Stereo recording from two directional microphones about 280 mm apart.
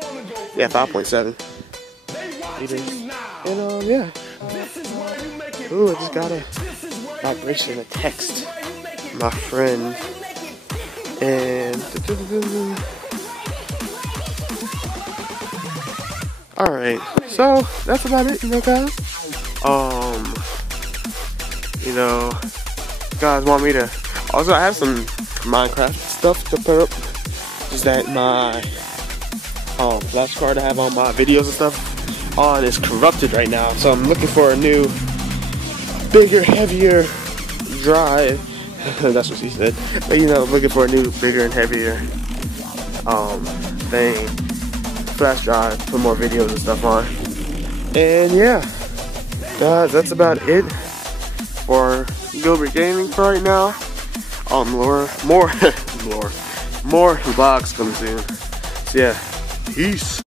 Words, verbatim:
Yeah, five point seven. And um, yeah. Ooh, I just got a vibration, a text. My friend. And alright, so that's about it, you know, guys. Um, you know, guys want me to. Also, I have some Minecraft stuff to put up. Is that my um, flash card I have on my videos and stuff on is corrupted right now, so I'm looking for a new, bigger, heavier drive. That's what she said. But you know, looking for a new, bigger and heavier um, thing, flash drive, put more videos and stuff on. And yeah, guys, that's about it for Gilbert Gaming for right now. Um, more, more, more, more vlogs coming soon. So yeah, peace.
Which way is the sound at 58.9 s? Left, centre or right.
Centre.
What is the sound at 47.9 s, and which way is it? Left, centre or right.
Speech, right.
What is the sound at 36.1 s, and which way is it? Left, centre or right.
Speech, centre.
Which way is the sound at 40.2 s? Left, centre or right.
Centre.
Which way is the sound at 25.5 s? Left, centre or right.
Centre.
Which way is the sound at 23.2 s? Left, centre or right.
Centre.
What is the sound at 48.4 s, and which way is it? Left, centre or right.
Speech, centre.